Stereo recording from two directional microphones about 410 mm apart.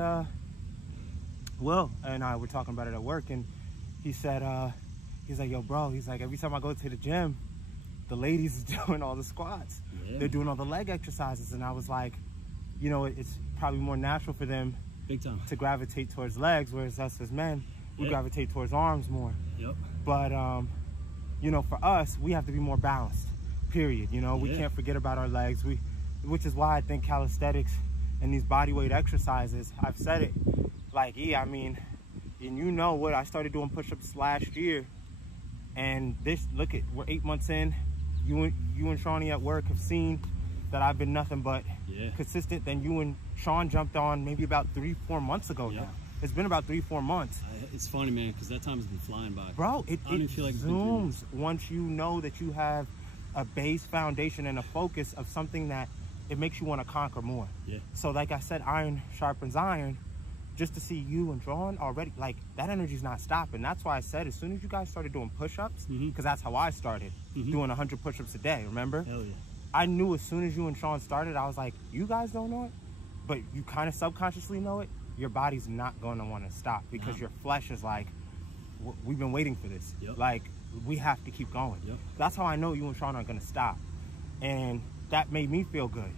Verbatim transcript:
Uh, Will and I were talking about it at work, and he said, uh, he's like, yo, bro, he's like, every time I go to the gym, the ladies are doing all the squats. Yeah. They're doing all the leg exercises. And I was like, you know, it's probably more natural for them Big time. to gravitate towards legs, whereas us as men, we yeah. gravitate towards arms more. Yep. But, um, you know, for us, we have to be more balanced, period. You know, yeah. we can't forget about our legs, We, which is why I think calisthenics and these bodyweight exercises, I've said it, like, yeah, I mean, and you know what, I started doing push-ups last year, and this, look at, we're eight months in, you and, you and Shawnee at work have seen that I've been nothing but yeah. consistent. Then you and Sean jumped on maybe about three, four months ago yeah. now. It's been about three, four months. I, it's funny, man, because that time has been flying by. Bro, it, it feel like zooms once you know that you have a base foundation and a focus of something that it makes you want to conquer more. Yeah. So like I said, iron sharpens iron. Just to see you and Drawn already, like, that energy's not stopping. That's why I said as soon as you guys started doing push-ups, because mm-hmm. that's how I started, mm-hmm. doing one hundred push-ups a day, remember? Hell yeah. I knew as soon as you and Sean started, I was like, you guys don't know it, but you kind of subconsciously know it. Your body's not going to want to stop because nah. your flesh is like, we've been waiting for this. Yep. Like, we have to keep going. Yep. That's how I know you and Sean aren't going to stop. And that made me feel good.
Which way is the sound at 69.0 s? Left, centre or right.
Centre.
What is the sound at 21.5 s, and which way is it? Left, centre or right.
Speech, centre.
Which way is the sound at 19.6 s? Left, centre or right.
Centre.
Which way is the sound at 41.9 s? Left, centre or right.
Centre.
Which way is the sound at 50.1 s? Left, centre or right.
Centre.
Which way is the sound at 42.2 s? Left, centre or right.
Centre.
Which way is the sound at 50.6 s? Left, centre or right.
Centre.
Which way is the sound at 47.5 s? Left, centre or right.
Centre.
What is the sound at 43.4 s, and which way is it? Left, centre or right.
Speech, centre.